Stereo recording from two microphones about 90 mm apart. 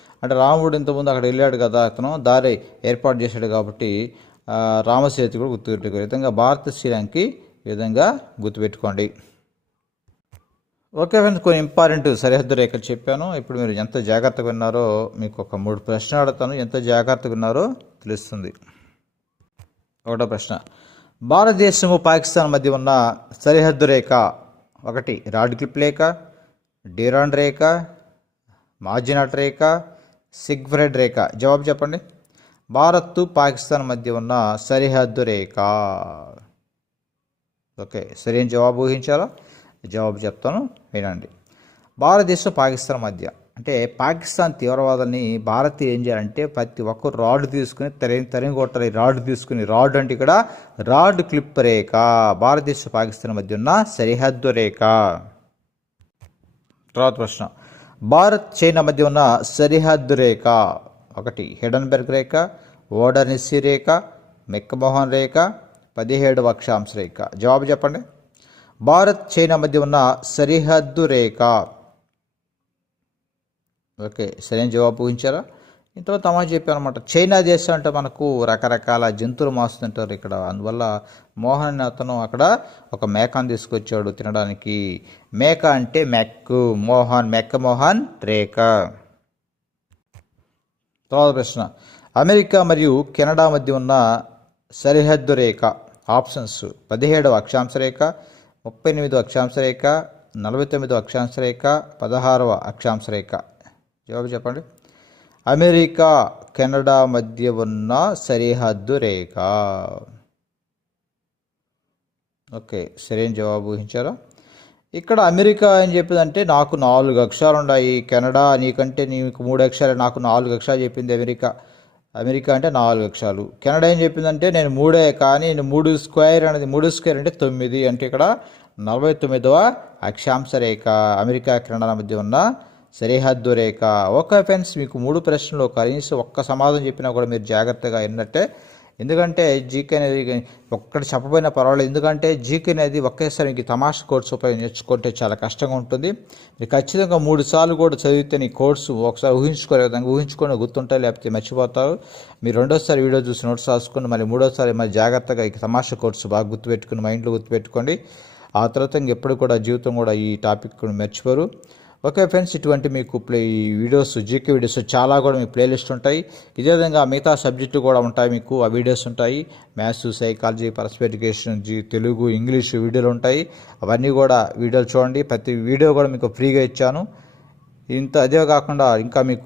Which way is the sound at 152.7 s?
65° left (ahead or behind).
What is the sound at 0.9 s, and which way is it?
A man's voice, 65° left (ahead or behind).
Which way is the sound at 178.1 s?
40° left (ahead or behind).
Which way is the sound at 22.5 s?
45° left (ahead or behind).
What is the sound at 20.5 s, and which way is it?
A man's voice, 75° left (ahead or behind).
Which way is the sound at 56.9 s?
25° left (ahead or behind).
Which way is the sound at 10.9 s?
35° left (ahead or behind).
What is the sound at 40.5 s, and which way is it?
Speech, 20° left (ahead or behind).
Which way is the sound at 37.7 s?
45° left (ahead or behind).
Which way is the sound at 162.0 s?
55° left (ahead or behind).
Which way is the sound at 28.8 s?
45° left (ahead or behind).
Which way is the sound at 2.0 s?
50° left (ahead or behind).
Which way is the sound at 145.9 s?
65° left (ahead or behind).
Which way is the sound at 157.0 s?
50° left (ahead or behind).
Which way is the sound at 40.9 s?
35° left (ahead or behind).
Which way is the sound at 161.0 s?
70° left (ahead or behind).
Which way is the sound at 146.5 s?
75° left (ahead or behind).